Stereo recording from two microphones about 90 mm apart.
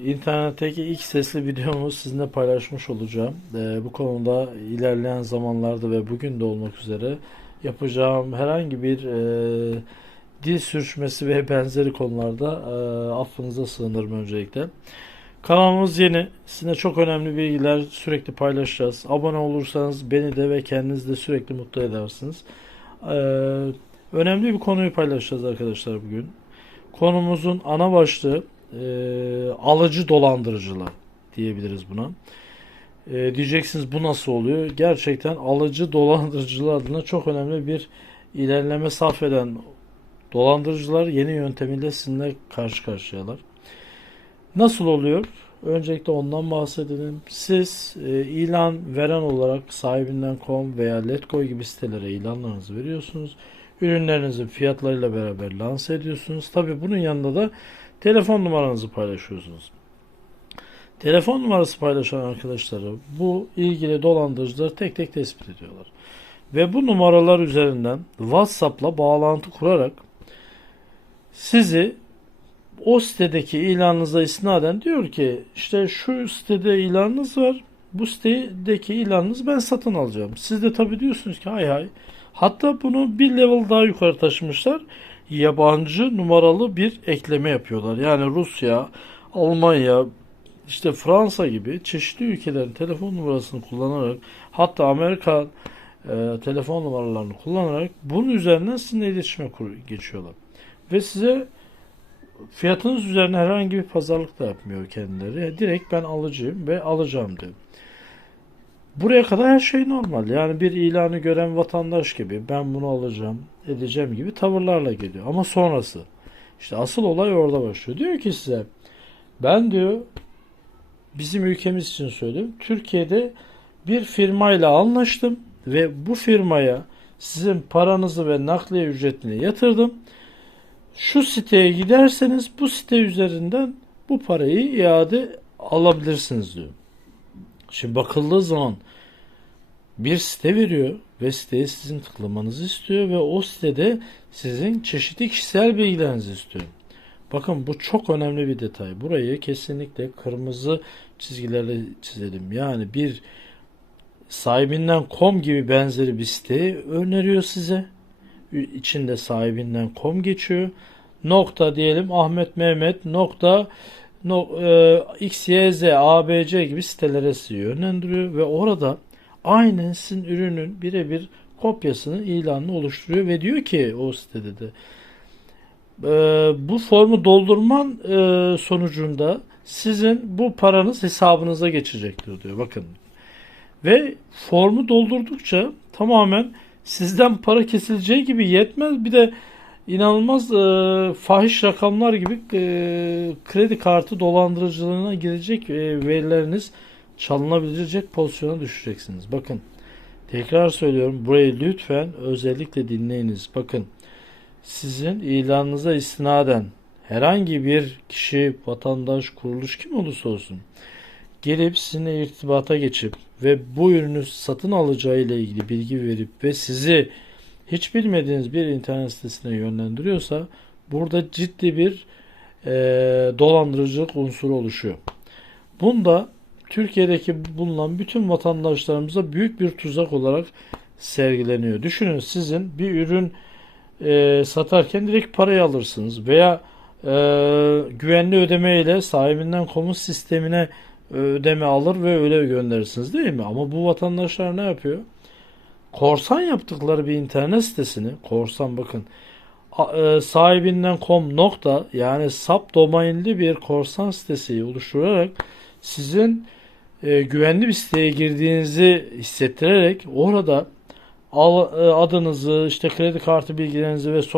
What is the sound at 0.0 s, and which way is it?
Speech, 20° right (ahead or behind).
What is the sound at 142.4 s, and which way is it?
Speech, 65° right (ahead or behind).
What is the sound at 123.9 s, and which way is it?
Speech, 45° right (ahead or behind).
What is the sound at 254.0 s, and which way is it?
Speech, 55° right (ahead or behind).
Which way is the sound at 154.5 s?
40° right (ahead or behind).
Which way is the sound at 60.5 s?
25° right (ahead or behind).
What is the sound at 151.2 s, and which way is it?
Speech, 50° right (ahead or behind).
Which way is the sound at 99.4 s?
25° right (ahead or behind).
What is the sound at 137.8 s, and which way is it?
Speech, 45° right (ahead or behind).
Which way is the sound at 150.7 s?
35° right (ahead or behind).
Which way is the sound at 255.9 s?
60° right (ahead or behind).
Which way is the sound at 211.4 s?
50° right (ahead or behind).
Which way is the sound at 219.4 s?
45° right (ahead or behind).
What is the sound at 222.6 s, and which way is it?
Speech, 45° right (ahead or behind).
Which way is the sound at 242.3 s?
45° right (ahead or behind).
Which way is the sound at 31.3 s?
25° right (ahead or behind).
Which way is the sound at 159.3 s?
40° right (ahead or behind).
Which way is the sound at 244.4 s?
40° right (ahead or behind).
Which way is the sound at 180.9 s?
55° right (ahead or behind).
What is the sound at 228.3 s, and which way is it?
Speech, 55° right (ahead or behind).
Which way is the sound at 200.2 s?
35° right (ahead or behind).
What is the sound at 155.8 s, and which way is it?
Speech, 55° right (ahead or behind).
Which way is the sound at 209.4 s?
35° right (ahead or behind).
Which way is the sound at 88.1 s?
20° right (ahead or behind).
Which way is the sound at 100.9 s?
40° right (ahead or behind).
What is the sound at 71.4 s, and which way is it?
Speech, 35° right (ahead or behind).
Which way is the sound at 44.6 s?
35° right (ahead or behind).